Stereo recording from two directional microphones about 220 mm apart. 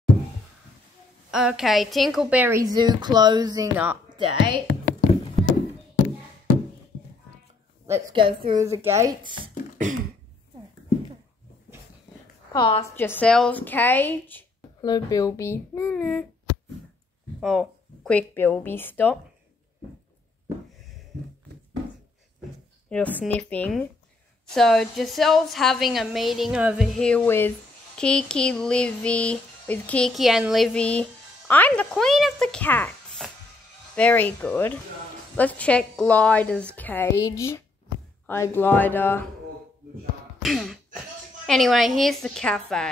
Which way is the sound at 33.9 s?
5° left (ahead or behind).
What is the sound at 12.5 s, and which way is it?
A woman's voice, 20° left (ahead or behind).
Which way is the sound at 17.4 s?
Centre (ahead or behind).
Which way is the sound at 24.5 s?
Centre (ahead or behind).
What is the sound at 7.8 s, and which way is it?
A woman's voice, 15° right (ahead or behind).